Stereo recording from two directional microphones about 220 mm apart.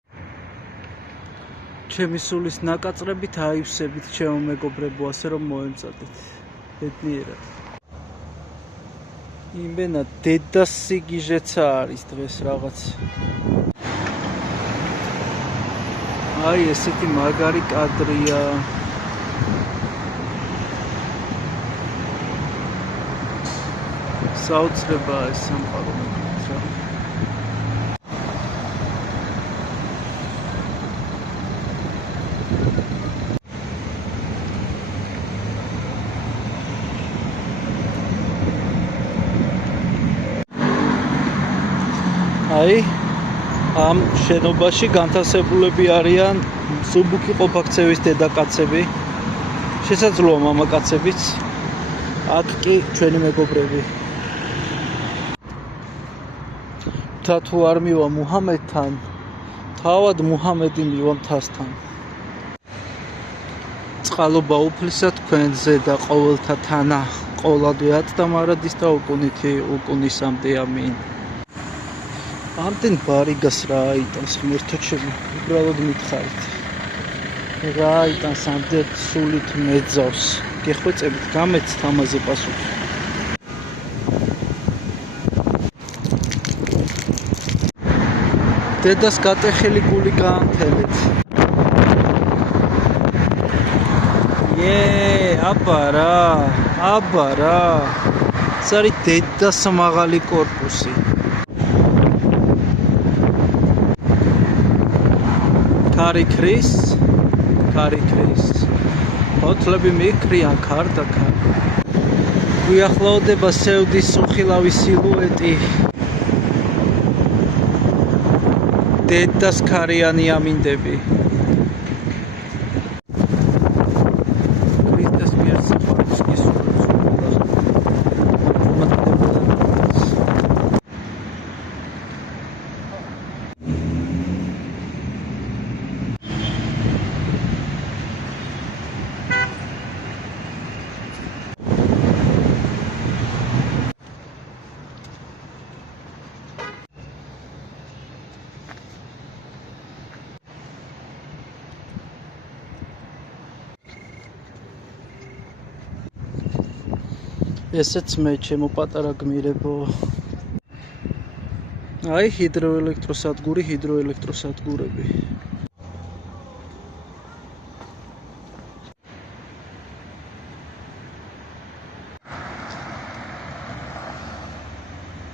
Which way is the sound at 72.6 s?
Centre (ahead or behind).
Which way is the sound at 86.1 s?
Centre (ahead or behind).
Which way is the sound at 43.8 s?
Centre (ahead or behind).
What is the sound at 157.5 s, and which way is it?
Speech, centre (ahead or behind).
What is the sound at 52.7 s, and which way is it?
Speech, 25° right (ahead or behind).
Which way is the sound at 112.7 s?
Centre (ahead or behind).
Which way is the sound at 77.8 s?
Centre (ahead or behind).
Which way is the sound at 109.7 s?
Centre (ahead or behind).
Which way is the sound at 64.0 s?
Centre (ahead or behind).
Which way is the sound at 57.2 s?
5° right (ahead or behind).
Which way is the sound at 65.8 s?
Centre (ahead or behind).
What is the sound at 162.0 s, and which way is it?
Speech, centre (ahead or behind).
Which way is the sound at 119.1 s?
Centre (ahead or behind).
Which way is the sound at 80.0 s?
5° right (ahead or behind).